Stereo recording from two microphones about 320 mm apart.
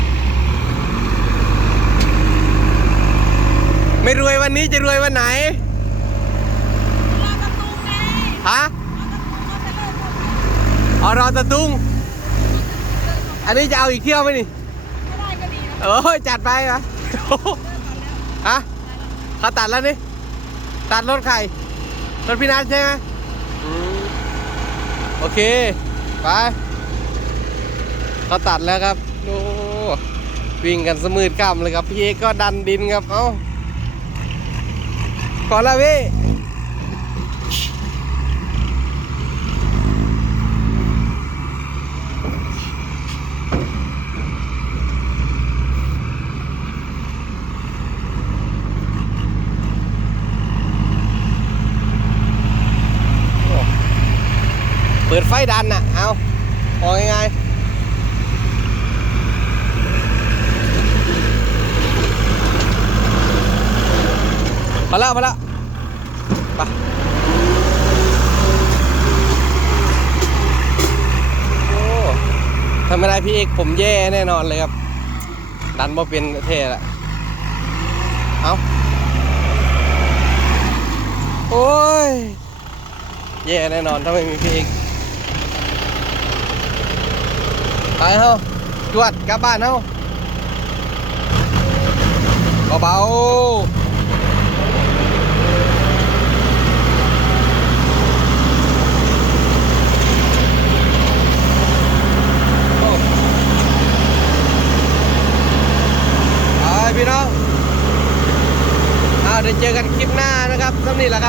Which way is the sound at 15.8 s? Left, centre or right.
Centre.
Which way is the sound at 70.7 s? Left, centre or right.
Centre.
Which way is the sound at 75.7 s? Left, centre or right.
Centre.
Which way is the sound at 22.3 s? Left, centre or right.
Centre.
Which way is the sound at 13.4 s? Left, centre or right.
Centre.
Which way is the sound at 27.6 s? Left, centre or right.
Right.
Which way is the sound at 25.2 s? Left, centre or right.
Centre.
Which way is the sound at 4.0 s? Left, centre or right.
Centre.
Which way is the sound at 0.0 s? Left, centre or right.
Left.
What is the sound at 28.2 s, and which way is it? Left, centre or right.
Speech, centre.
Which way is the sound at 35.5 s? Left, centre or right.
Centre.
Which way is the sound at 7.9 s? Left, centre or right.
Centre.